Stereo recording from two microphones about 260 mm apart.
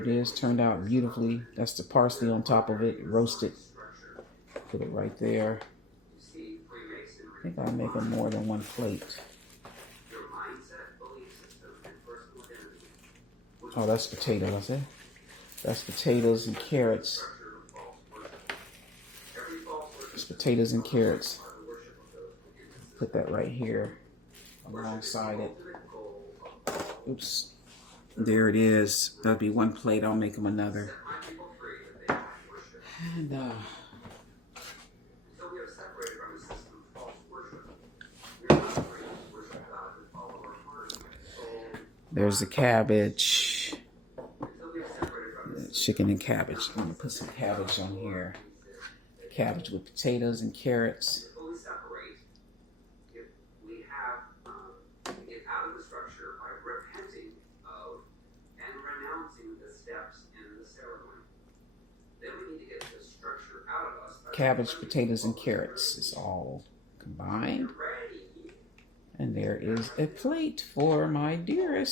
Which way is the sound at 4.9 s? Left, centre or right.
Left.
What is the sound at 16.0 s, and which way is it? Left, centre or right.
Speech, left.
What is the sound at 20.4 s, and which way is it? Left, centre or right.
Speech, left.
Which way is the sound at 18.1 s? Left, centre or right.
Centre.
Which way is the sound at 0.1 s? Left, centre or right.
Left.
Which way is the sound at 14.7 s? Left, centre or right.
Left.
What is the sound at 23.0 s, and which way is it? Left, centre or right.
Speech, left.